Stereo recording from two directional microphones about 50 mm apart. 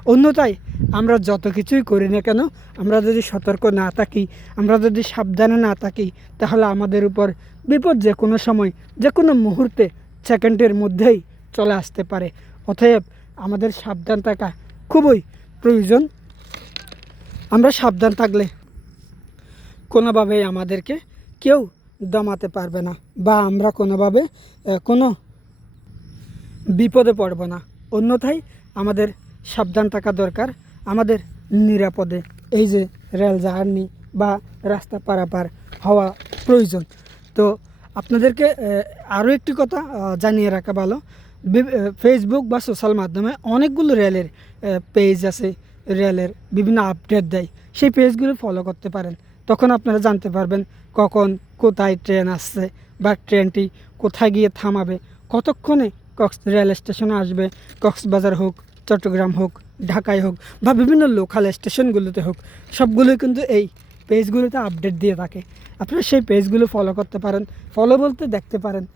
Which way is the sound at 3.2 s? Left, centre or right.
Left.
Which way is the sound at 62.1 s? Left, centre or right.
Right.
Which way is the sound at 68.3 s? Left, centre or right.
Left.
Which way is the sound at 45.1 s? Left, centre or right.
Centre.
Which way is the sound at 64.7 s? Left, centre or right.
Left.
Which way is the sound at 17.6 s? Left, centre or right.
Left.